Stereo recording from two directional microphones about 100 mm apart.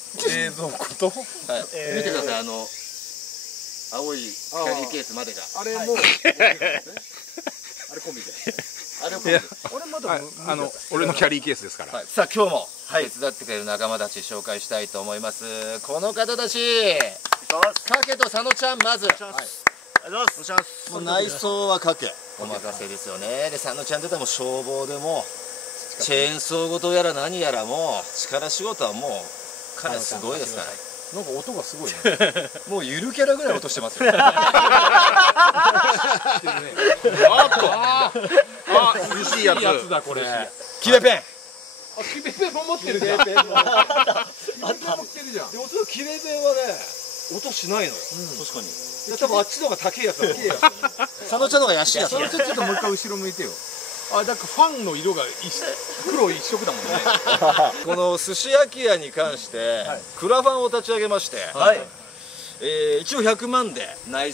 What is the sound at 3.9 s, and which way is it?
Cricket, 35° left (ahead or behind).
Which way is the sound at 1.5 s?
10° right (ahead or behind).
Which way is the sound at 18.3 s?
15° left (ahead or behind).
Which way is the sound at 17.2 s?
20° left (ahead or behind).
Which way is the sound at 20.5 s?
50° left (ahead or behind).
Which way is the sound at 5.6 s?
20° left (ahead or behind).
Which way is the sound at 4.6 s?
30° left (ahead or behind).